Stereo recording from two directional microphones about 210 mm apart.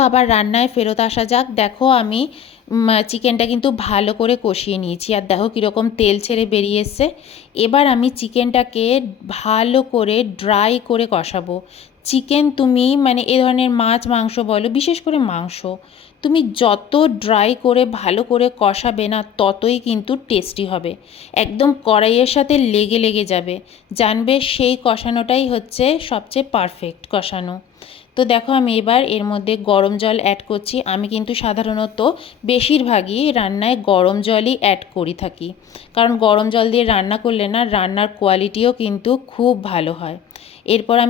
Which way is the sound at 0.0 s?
30° left (ahead or behind).